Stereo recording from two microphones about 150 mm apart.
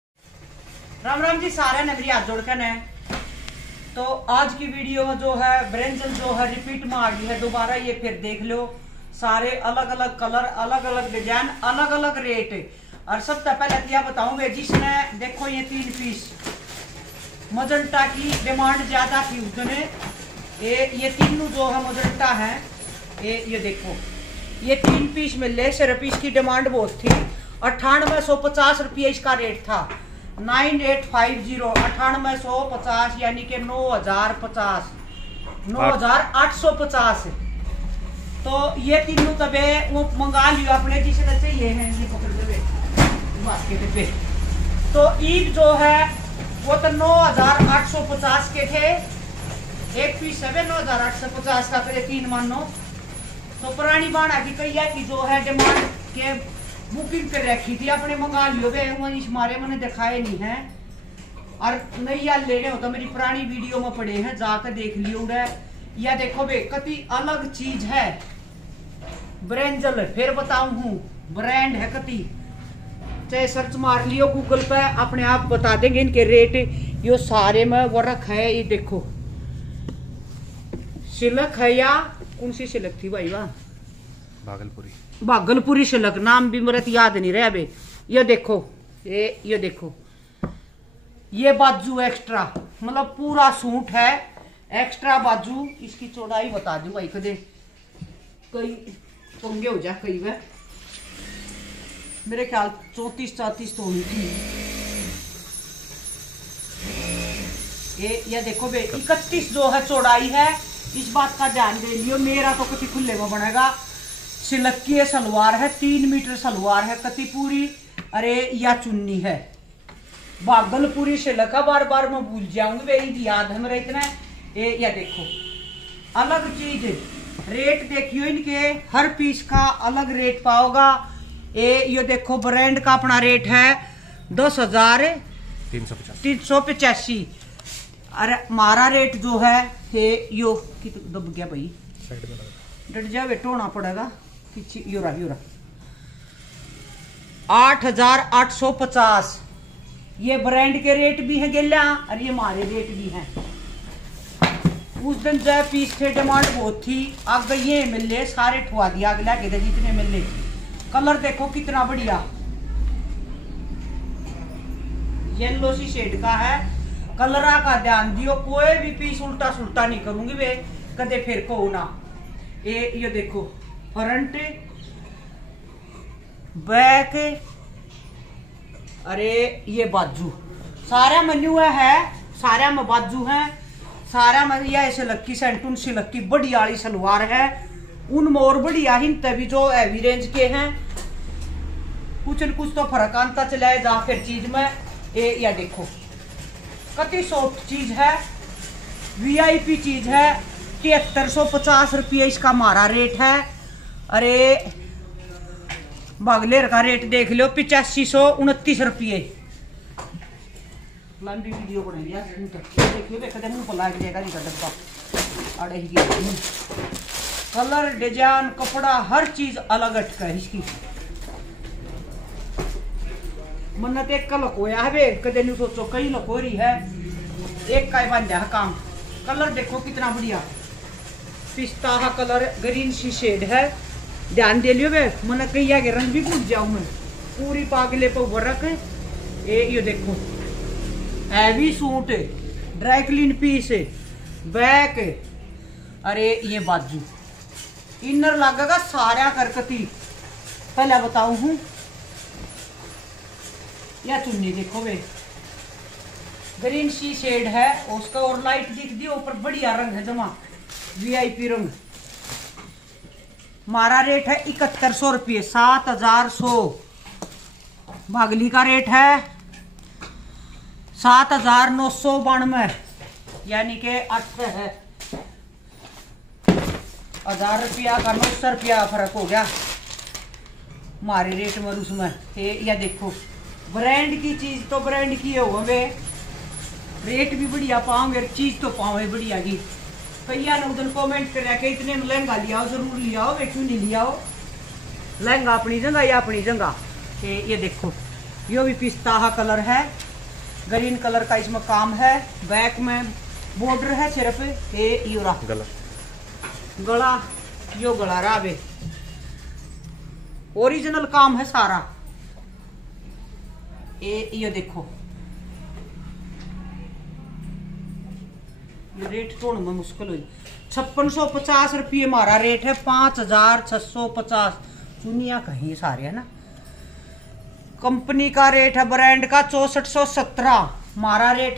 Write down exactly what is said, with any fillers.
राम राम जी सारे ने मेरी हाथ जोड़कर है। तो आज की वीडियो जो है व्यंजन जो है रिपीट में आ गई है दोबारा, ये फिर देख लो। सारे अलग अलग कलर, अलग अलग डिजाइन, अलग अलग रेट। और सबसे पहले क्या बताऊंगे, जिसने देखो ये तीन पीस मजंटा की डिमांड ज्यादा थी उसने, ये ये तीनों जो है मजंटा है, ये ये देखो ये तीन पीस मिले। सिर्फ पीस की डिमांड बहुत थी, अट्ठानवे सौ पचास रुपये इसका रेट था। नाइन एट फाइव जीरो अट्ठानवे सौ पचास यानी कि नौ हजार पचास नौ हजार आठ सौ पचास। तो ये तीनों तबे वो मंगा लियो अपने जिसने चाहिए है, ये पकड़ दे। तो ईद जो है वो तो नौ हजार आठ सौ पचास के थे, एक पीस है नौ हजार आठ सौ पचास का, फिर तीन मानो। तो पुरानी बाणा की कैया की जो है डिमांड के बुकिंग कर रखी थी, अपने मंगा लियो वे, इस मारे मैंने दिखाए नहीं है। और नहीं यार लेने हो तो मेरी पुरानी वीडियो में पड़े हैं, जाकर देख लियो। या देखो बे कति अलग चीज है ब्रेंजल, फिर बताऊं हूँ ब्रांड है कति, चाहे सर्च मार लियो गूगल पे, अपने आप बता देंगे इनके रेट। यो सारे में वर्क है, ये देखो सिलक है, या कौन सी सिलक थी भाई, वाह भागलपुरी भागलपुरी सिलक, नाम भी मेरे याद नहीं रहा बे। ये देखो ये ये देखो ये बाजू एक्स्ट्रा, मतलब पूरा सूट है एक्स्ट्रा बाजू। इसकी चौड़ाई बता दूं भाई, कदे कई पंगे हो जा कई वे, मेरे ख्याल चौतीस चौतीस तो होनी थी। ये ये देखो बे इकतीस जो है चौड़ाई है, इस बात का ध्यान दे लियो। मेरा तो कति खुले में बनेगा, सिलक की सलवार है, तीन मीटर सलवार है कति पूरी। अरे या चुन्नी है भागलपुरी सिलक, बार बार मैं भूल जाऊंगी भाई, याद है मेरा इतना। ये या देखो अलग चीज, रेट देखियो इनके, हर पीस का अलग रेट पाओगा। ये ये देखो ब्रांड का अपना रेट है दस हजार तीन सौ पचासी। अरे हमारा रेट जो है ये यो दब गया भाई, डट जावे टोना पड़ेगा पीछे, यूरा यूरा आठ हजार आठ सौ पचास। ये ब्रांड के रेट भी है गेला, और ये हमारे रेट भी हैं। उस दिन जो पीस थे डिमांड बहुत थी, आगे ये मिले सारे ठुआ दिया, अगला के जितने मिले। कलर देखो कितना बढ़िया, येलो सी शेड का है। कलरा का ध्यान दियो, कोई भी पीस उल्टा सुल्टा नहीं करूंगी वे, कदे फिर को ना। ये ये देखो फ्रंट बैक अरे ये बाजू सारा मेन्यू है, सारा में बाजू है, सारा में यह ऐसे लक्की सेंटून सी लक्की बढ़िया वाली सलवार है। उन मोर बढ़िया ही तभी जो हैवी रेंज के हैं, कुछ न कुछ तो फर्क आता चला है जा फिर चीज में। ए या देखो कति सॉफ्ट चीज है, वीआईपी चीज है। तिहत्तर सौ पचास रुपये इसका हमारा रेट है। अरे बागलेर का रेट देख लो पिचासी सौ उनतीस रुपये। लंबी वीडियो बनाई यार, देखियो देखते मुंह पर लग जाएगा इनका डब्बा। अड़े ही कलर डिजाइन कपड़ा हर चीज अलग अटका है इसकी। मन्नत एक का लकोया है बे, कदे नहीं सोचो कई लकोरी है, एक का बन जाए काम। कलर देखो कितना बढ़िया पिस्ता का कलर, ग्रीन सी शेड है। ध्यान दे लियो बे, मन कई आगे रंग भी भूल जाऊं मैं। पूरी पागले पे ऊपर रख। ए ये देखो heavy suit, dry clean piece, back. अरे ये बाजू इनर लगेगा सारा करकती। पहले बताऊं हूं या चुन्नी देखो बे, ग्रीन सी शेड है उसका और लाइट दिख दी ऊपर, बढ़िया रंग है जमा वीआईपी रंग। हमारा रेट है इकहत्तर सौ रुपये, सात हजार सौ। भागली का रेट है सात हजार नौ सौ बानवे, यानी के अठ है हजार रुपया का नौ सौ रुपया फर्क हो गया हमारे रेट में उसमें। या देखो ब्रांड की चीज तो ब्रांड की होगा वे, रेट भी बढ़िया पाओगे, चीज तो पाओगे बढ़िया की। भैया ने उधर कमेंट कर के इतने में लहंगा लिया हो, जरूर लिया हो, वे क्यों नहीं लिया हो। लहंगा अपनी जगह या अपनी जगह। ये देखो यो भी पिस्ता का कलर है, ग्रीन कलर का इसमें काम है। बैक में बॉर्डर है सिर्फ। ये रहा गला, गला यो गला रहा बे, ओरिजिनल काम है सारा। ए ये देखो ये रेट तोड़ में मुश्किल हुई। छप्पन सौ पचास रुपये हमारा रेट है, पांच हजार छह सौ पचास। चुनिया कहीं सारे है ना। कंपनी का रेट है ब्रांड का चौसठ सौ सत्रह, हमारा रेट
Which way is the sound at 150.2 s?
35° right (ahead or behind).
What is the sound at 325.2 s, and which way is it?
A woman's voice, 20° left (ahead or behind).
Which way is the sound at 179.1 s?
Centre (ahead or behind).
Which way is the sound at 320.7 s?
25° left (ahead or behind).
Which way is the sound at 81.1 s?
5° left (ahead or behind).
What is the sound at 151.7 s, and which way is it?
A woman's voice, centre (ahead or behind).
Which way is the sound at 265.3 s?
10° left (ahead or behind).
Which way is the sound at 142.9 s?
10° left (ahead or behind).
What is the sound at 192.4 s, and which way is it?
Speech, 5° left (ahead or behind).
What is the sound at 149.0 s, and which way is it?
Speech, 15° right (ahead or behind).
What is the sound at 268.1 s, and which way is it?
Speech, 15° left (ahead or behind).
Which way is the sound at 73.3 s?
5° right (ahead or behind).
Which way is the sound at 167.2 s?
10° left (ahead or behind).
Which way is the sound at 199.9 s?
Centre (ahead or behind).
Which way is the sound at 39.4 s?
Centre (ahead or behind).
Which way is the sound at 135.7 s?
10° left (ahead or behind).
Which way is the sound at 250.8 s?
20° left (ahead or behind).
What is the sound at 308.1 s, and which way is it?
Speech, 5° left (ahead or behind).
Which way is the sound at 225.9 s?
Centre (ahead or behind).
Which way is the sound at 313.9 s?
Centre (ahead or behind).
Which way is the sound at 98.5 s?
35° right (ahead or behind).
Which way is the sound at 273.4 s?
10° left (ahead or behind).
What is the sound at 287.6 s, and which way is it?
A woman's voice, 10° left (ahead or behind).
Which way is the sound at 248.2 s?
Centre (ahead or behind).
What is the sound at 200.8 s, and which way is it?
A woman's voice, 10° left (ahead or behind).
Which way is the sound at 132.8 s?
5° left (ahead or behind).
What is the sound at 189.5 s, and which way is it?
Speech, centre (ahead or behind).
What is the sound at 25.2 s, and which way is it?
Speech, 5° left (ahead or behind).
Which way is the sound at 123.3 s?
5° left (ahead or behind).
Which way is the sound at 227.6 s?
Centre (ahead or behind).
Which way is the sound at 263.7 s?
20° left (ahead or behind).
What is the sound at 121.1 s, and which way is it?
Speech, 5° left (ahead or behind).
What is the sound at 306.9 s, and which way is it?
A woman's voice, 15° left (ahead or behind).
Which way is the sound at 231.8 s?
Centre (ahead or behind).